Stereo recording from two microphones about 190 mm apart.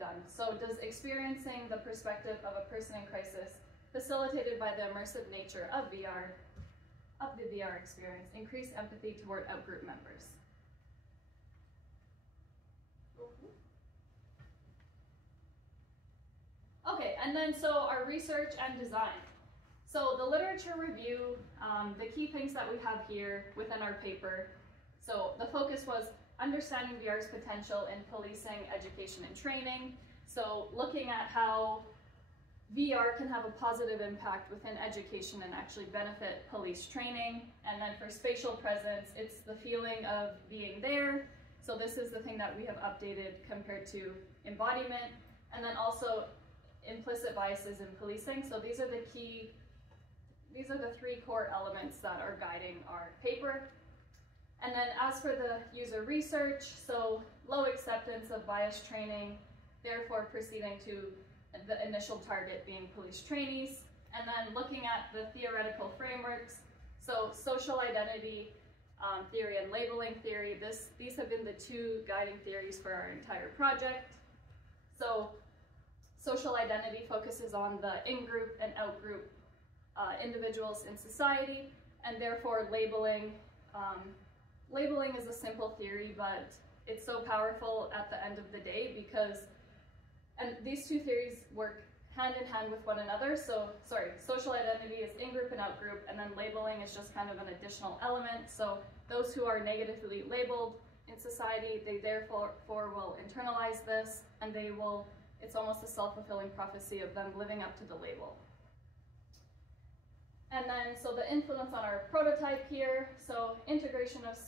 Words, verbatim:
done. So does experiencing the perspective of a person in crisis, facilitated by the immersive nature of V R, of the V R experience, increase empathy toward outgroup members? Okay, and then so our research and design. So the literature review, um, the key things that we have here within our paper. So the focus was understanding V R's potential in policing, education, and training. So looking at how V R can have a positive impact within education and actually benefit police training. And then for spatial presence, it's the feeling of being there. So this is the thing that we have updated compared to embodiment. And then also implicit biases in policing. So these are the key, these are the three core elements that are guiding our paper. And then as for the user research, so low acceptance of bias training, therefore proceeding to the initial target being police trainees. And then looking at the theoretical frameworks, so social identity um, theory and labeling theory, this, these have been the two guiding theories for our entire project. So social identity focuses on the in-group and out-group uh, individuals in society, and therefore labeling um, Labeling is a simple theory, but it's so powerful at the end of the day because, and these two theories work hand in hand with one another. So, sorry, social identity is in-group and out-group, and then labeling is just kind of an additional element. So those who are negatively labeled in society, they therefore will internalize this, and they will, it's almost a self-fulfilling prophecy of them living up to the label. And then, so the influence on our prototype here, so integration of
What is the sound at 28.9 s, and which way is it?
A woman's voice, 15° right (ahead or behind).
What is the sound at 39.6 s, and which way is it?
A woman's voice, 15° right (ahead or behind).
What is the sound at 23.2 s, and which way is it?
A woman's voice, 20° right (ahead or behind).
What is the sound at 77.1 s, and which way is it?
A woman's voice, 20° right (ahead or behind).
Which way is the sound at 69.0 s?
15° right (ahead or behind).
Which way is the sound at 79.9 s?
15° right (ahead or behind).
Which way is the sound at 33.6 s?
20° right (ahead or behind).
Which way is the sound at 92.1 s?
20° right (ahead or behind).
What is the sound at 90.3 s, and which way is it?
A woman's voice, 15° right (ahead or behind).